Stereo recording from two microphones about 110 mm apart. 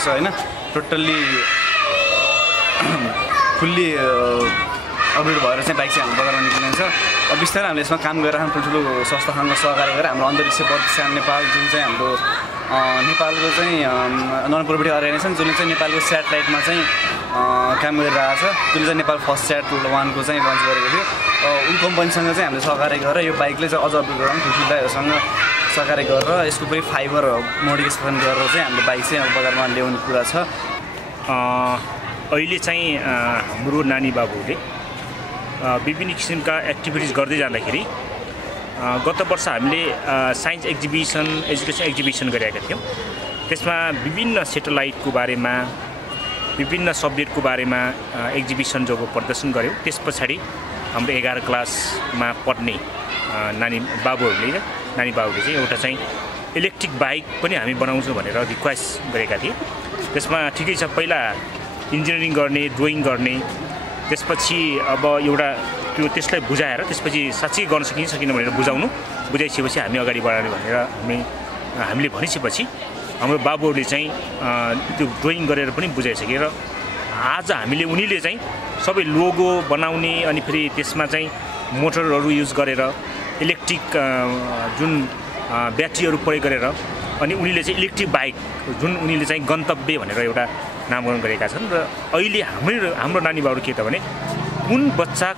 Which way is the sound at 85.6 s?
Centre (ahead or behind).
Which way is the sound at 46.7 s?
Centre (ahead or behind).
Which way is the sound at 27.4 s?
15° right (ahead or behind).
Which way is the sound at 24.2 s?
15° right (ahead or behind).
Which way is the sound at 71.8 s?
5° left (ahead or behind).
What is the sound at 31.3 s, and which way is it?
Speech, centre (ahead or behind).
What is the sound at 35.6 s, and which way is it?
Speech, centre (ahead or behind).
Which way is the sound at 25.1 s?
15° right (ahead or behind).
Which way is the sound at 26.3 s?
Centre (ahead or behind).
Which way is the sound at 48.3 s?
Centre (ahead or behind).